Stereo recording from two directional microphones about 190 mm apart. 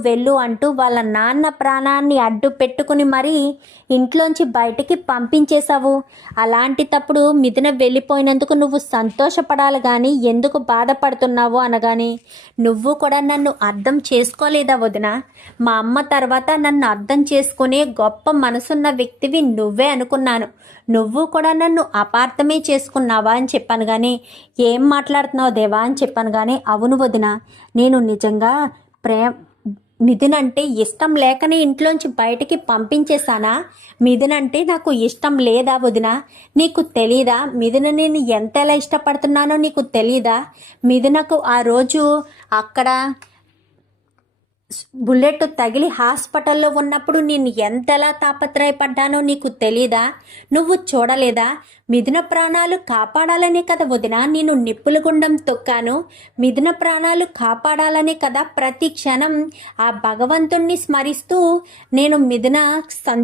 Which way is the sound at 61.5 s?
40° right (ahead or behind).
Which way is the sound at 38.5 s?
45° right (ahead or behind).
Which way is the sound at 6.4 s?
25° right (ahead or behind).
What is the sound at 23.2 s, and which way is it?
A woman's voice, 35° right (ahead or behind).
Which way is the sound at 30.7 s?
25° right (ahead or behind).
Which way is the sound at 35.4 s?
40° right (ahead or behind).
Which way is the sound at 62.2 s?
40° right (ahead or behind).